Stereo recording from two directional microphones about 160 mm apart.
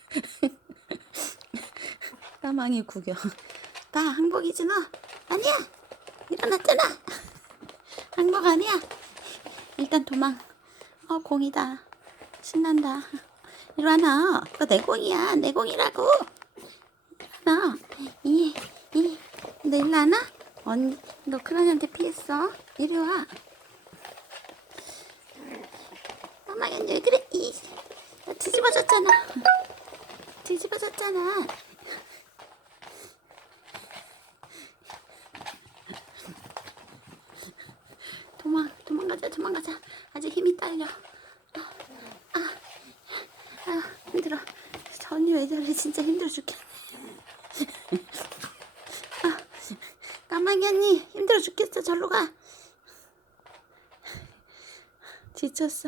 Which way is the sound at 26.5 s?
25° right (ahead or behind).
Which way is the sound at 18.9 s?
25° right (ahead or behind).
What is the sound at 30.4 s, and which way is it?
Speech, 25° right (ahead or behind).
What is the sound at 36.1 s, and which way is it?
Dog, 20° right (ahead or behind).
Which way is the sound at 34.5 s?
25° right (ahead or behind).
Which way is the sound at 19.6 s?
20° right (ahead or behind).